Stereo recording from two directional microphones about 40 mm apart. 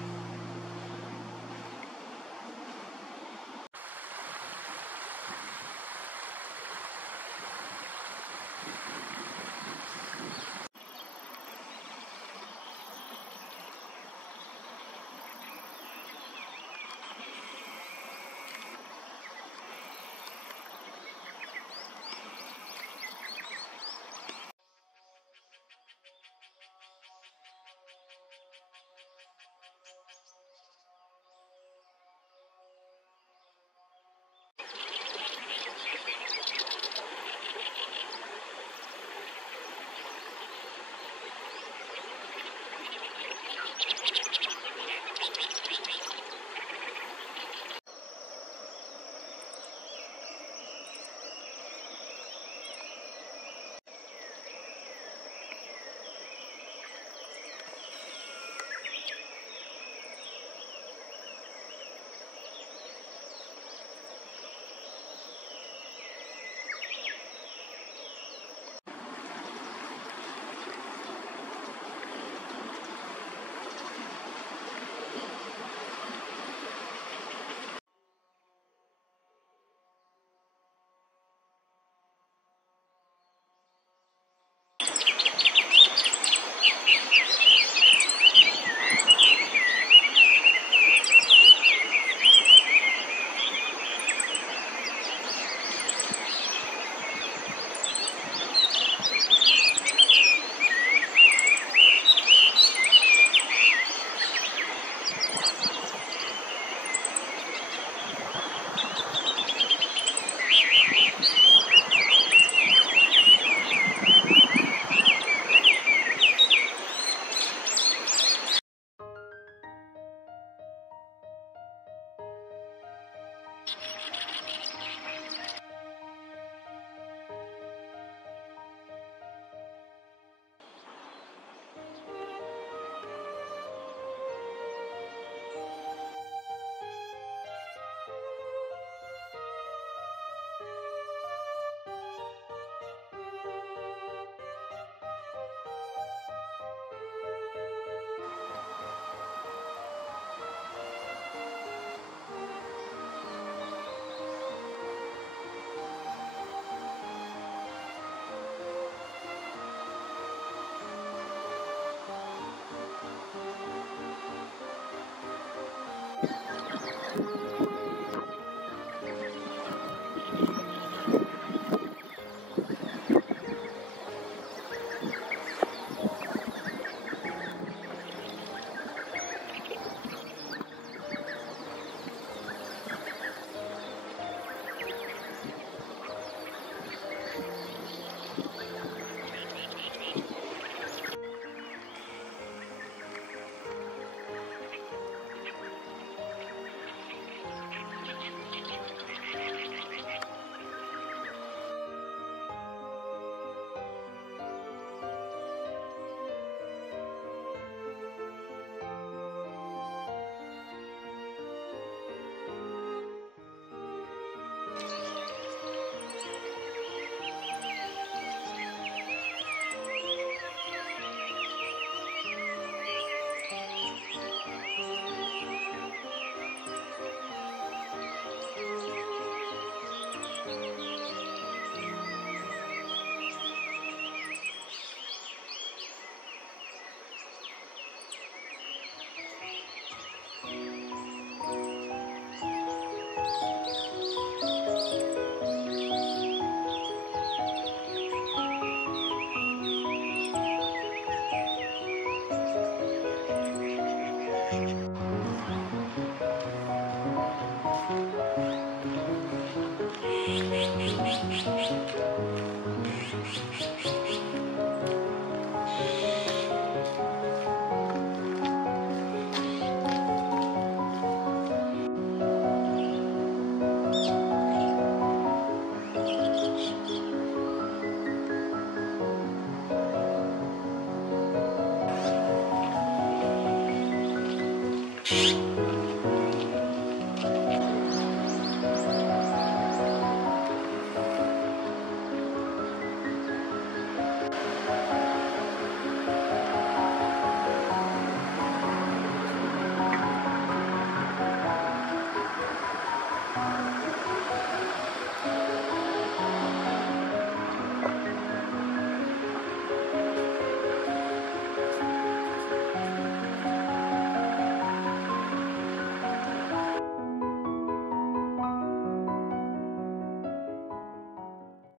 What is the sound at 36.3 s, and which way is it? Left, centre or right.
Bird flight, left.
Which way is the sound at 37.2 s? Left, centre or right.
Left.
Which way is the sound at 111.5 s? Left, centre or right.
Centre.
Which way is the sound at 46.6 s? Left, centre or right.
Centre.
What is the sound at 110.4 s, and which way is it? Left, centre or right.
Chirp, centre.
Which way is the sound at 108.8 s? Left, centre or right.
Centre.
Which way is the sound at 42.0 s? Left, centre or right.
Centre.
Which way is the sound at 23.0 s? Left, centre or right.
Left.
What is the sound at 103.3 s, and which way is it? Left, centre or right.
Cricket, centre.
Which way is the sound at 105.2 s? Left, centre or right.
Centre.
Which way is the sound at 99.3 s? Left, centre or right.
Centre.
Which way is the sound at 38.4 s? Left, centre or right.
Left.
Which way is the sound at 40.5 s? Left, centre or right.
Left.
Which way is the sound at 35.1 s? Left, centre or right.
Left.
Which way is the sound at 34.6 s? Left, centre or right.
Left.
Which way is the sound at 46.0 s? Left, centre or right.
Centre.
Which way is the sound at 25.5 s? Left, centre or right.
Centre.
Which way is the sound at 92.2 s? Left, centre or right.
Centre.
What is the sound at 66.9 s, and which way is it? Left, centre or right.
Insect, left.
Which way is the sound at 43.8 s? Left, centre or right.
Centre.